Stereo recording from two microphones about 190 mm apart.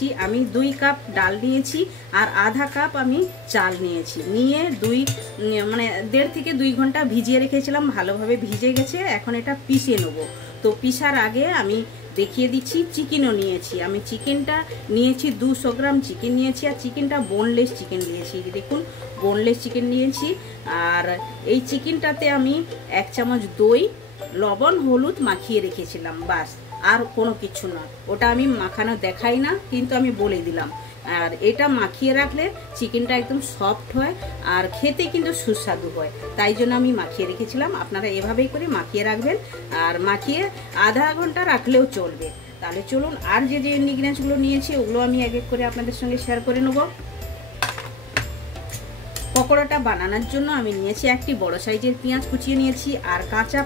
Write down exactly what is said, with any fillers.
আমি দুই কাপ ডাল নিয়েছি আর আধা কাপ আমি চাল নিয়েছি, নিয়ে দুই মানে দেড় থেকে দুই ঘন্টা ভিজিয়ে রেখেছিলাম, ভালোভাবে ভিজে গেছে। এখন এটা পিষে নেব। তো পিষার আগে আমি দেখিয়ে দিচ্ছি, চিকেনও নিয়েছি আমি। চিকেনটা নিয়েছি দুশো গ্রাম চিকেন নিয়েছি, আর চিকেনটা বোনলেস চিকেন নিয়েছি। দেখুন বোনলেস চিকেন নিয়েছি। আর এই চিকেনটাতে আমি এক চামচ দই, লবণ, হলুদ মাখিয়ে রেখেছিলাম, বাস, আর কোনো কিছু না। ওটা আমি মাখানো দেখাই না, কিন্তু আমি বলে দিলাম। আর এটা মাখিয়ে রাখলে চিকেনটা একদম সফট হয় আর খেতে কিন্তু সুস্বাদু হয়, তাই জন্য আমি মাখিয়ে রেখেছিলাম। আপনারা এভাবেই করে মাখিয়ে রাখবেন, আর মাখিয়ে আধা ঘন্টা রাখলেও চলবে। তাহলে চলুন, আর যে যে ইনগ্রিডিয়েন্টসগুলো নিয়েছি ওগুলো আমি এক এক করে আপনাদের সঙ্গে শেয়ার করে নেব। পকোড়াটা বানানোর জন্য আমি নিয়েছি একটি বড় সাইজের পেঁয়াজ কুচিয়ে নিয়েছি, আর কাঁচা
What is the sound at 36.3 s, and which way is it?
Speech, 65° left (ahead or behind).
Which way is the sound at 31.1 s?
70° left (ahead or behind).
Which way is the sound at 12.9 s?
65° left (ahead or behind).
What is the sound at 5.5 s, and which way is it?
A woman's voice, 70° left (ahead or behind).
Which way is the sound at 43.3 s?
65° left (ahead or behind).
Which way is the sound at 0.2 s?
70° left (ahead or behind).